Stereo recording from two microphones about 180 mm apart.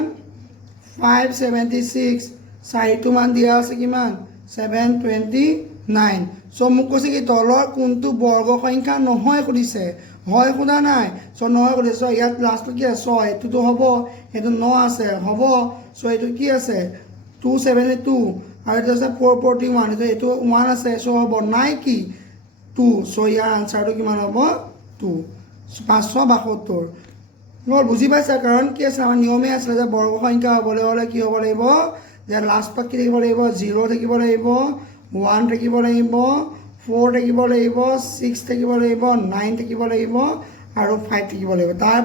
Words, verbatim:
five seventy six চাৰিটো মান দিয়া আছে কিমান ছেভেন টুৱেণ্টি নাইন চ' মোক কৈছে কি তলৰ কোনটো বৰ্গ সংখ্যা নহয় সুধিছে হয় সোধা নাই চ' নহয় সুধিছে চ' ইয়াত লাষ্টটো কি আছে ছয় এইটোতো হ'ব সেইটো ন আছে হ'ব চ' এইটো কি আছে টু ছেভেণ্টি টু আৰু এইটো আছে ফ'ৰ ফৰ্টি ওৱান এইটো এইটো ওৱান আছে চ' হ'ব নাই কি টু চ' ইয়াৰ আনচাৰটো কিমান হ'ব টু পাঁচশ বাসত্তৰ মোৰ বুজি পাইছা কাৰণ কি আছে আমাৰ নিয়মেই আছিলে যে বৰ্গ সংখ্যা হ'বলৈ হ'লে কি হ'ব লাগিব যে লাষ্টত কি থাকিব লাগিব জিৰ' থাকিব লাগিব ওৱান থাকিব লাগিব ফ'ৰ থাকিব লাগিব ছিক্স থাকিব লাগিব নাইন থাকিব লাগিব আৰু ফাইভ থাকিব লাগিব তাৰ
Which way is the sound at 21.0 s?
50° right (ahead or behind).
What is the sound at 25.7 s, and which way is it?
Speech, 50° right (ahead or behind).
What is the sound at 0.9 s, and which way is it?
Speech, 45° right (ahead or behind).